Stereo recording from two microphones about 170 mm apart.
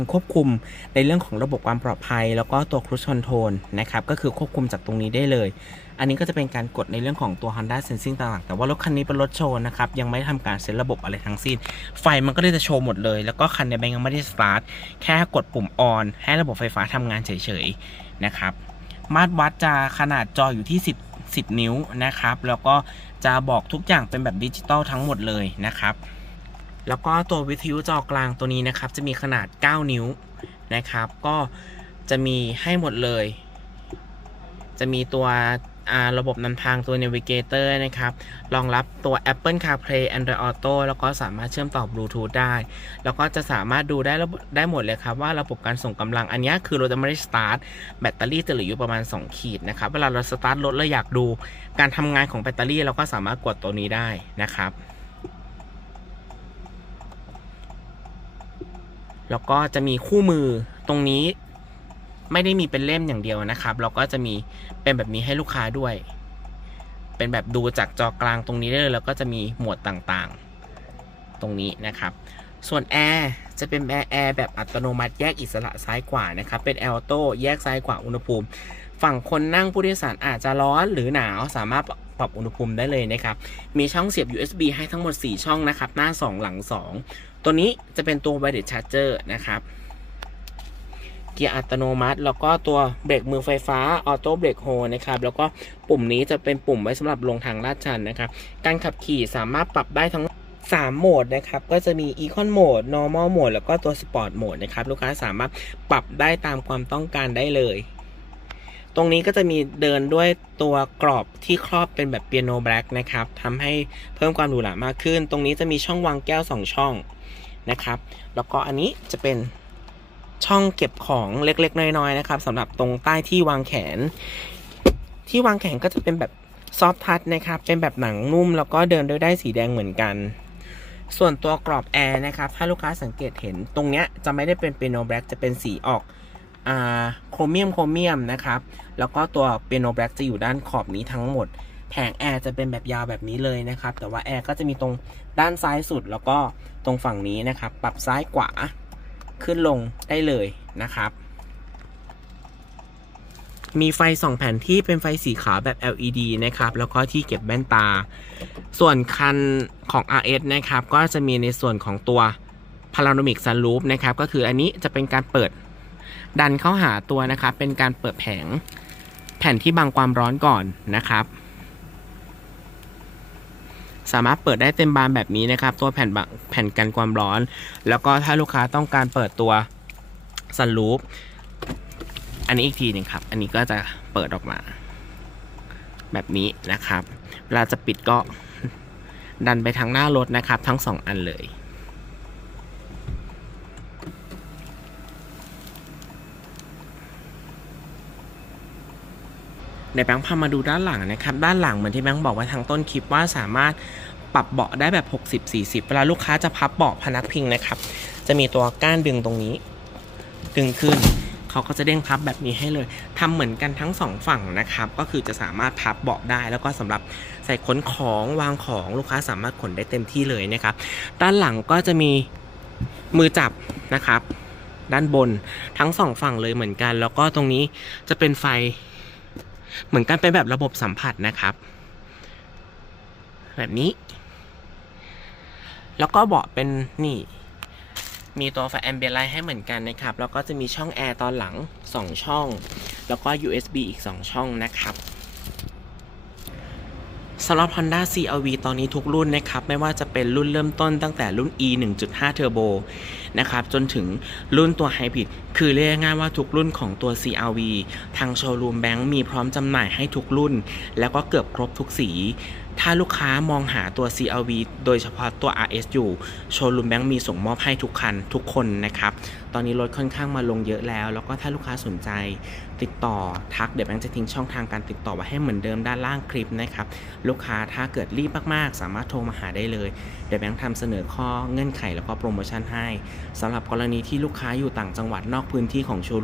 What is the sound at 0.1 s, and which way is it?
Speech, centre (ahead or behind).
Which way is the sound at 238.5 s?
5° right (ahead or behind).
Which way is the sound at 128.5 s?
10° right (ahead or behind).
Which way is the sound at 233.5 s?
5° right (ahead or behind).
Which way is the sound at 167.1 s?
15° right (ahead or behind).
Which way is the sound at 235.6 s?
Centre (ahead or behind).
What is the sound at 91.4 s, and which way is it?
Speech, 10° left (ahead or behind).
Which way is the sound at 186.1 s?
5° right (ahead or behind).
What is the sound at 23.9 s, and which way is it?
Speech, centre (ahead or behind).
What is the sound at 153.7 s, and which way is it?
Speech, 15° left (ahead or behind).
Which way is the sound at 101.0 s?
15° left (ahead or behind).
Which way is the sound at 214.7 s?
5° right (ahead or behind).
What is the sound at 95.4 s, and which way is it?
Speech, centre (ahead or behind).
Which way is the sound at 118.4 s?
10° right (ahead or behind).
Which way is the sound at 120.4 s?
15° right (ahead or behind).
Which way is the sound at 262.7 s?
5° right (ahead or behind).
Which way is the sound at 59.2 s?
10° right (ahead or behind).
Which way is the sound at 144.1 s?
10° left (ahead or behind).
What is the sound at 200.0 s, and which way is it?
Speech, centre (ahead or behind).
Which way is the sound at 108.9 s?
5° left (ahead or behind).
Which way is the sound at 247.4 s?
Centre (ahead or behind).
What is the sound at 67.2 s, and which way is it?
Speech, 5° right (ahead or behind).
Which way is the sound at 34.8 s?
5° right (ahead or behind).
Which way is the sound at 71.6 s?
5° right (ahead or behind).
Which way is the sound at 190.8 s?
5° right (ahead or behind).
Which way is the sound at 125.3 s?
10° right (ahead or behind).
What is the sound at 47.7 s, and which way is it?
Speech, 5° right (ahead or behind).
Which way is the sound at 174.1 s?
15° right (ahead or behind).